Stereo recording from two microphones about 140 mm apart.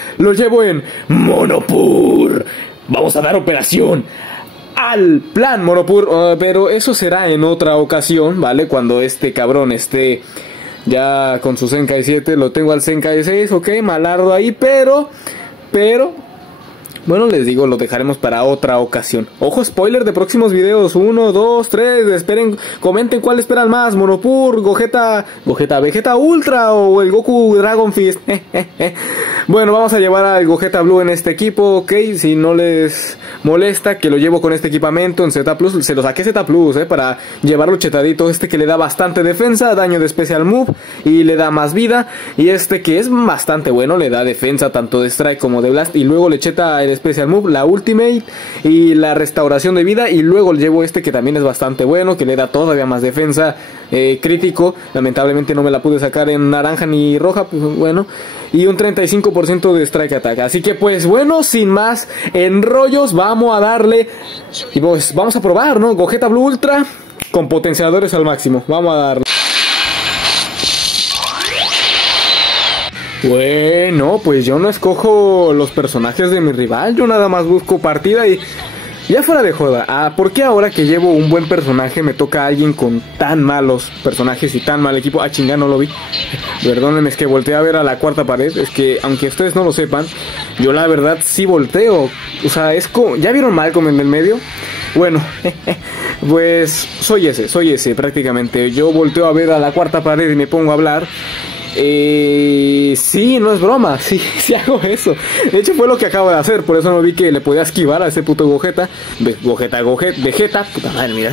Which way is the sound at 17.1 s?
20° left (ahead or behind).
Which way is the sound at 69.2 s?
5° right (ahead or behind).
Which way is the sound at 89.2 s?
30° left (ahead or behind).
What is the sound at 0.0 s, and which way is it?
A man's voice, 30° left (ahead or behind).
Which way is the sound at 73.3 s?
40° left (ahead or behind).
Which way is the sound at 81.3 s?
25° left (ahead or behind).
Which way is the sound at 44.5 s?
30° left (ahead or behind).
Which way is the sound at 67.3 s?
35° left (ahead or behind).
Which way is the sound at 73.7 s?
25° left (ahead or behind).